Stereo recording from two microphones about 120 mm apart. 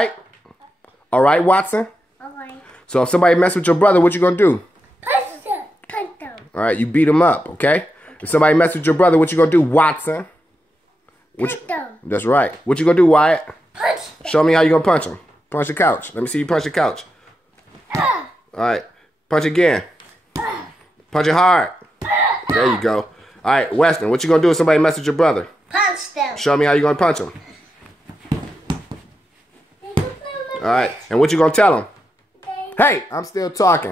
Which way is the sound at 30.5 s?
5° left (ahead or behind).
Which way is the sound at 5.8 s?
10° left (ahead or behind).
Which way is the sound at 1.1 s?
10° left (ahead or behind).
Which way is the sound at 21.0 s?
5° left (ahead or behind).